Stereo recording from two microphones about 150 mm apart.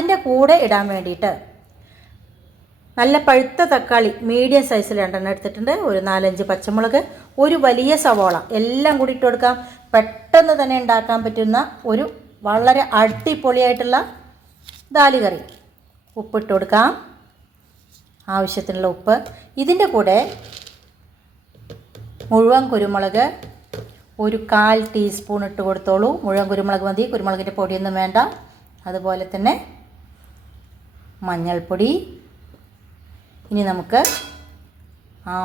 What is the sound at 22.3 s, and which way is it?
A woman's voice, 15° right (ahead or behind).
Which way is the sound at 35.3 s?
10° right (ahead or behind).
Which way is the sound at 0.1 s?
20° right (ahead or behind).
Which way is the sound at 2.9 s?
15° right (ahead or behind).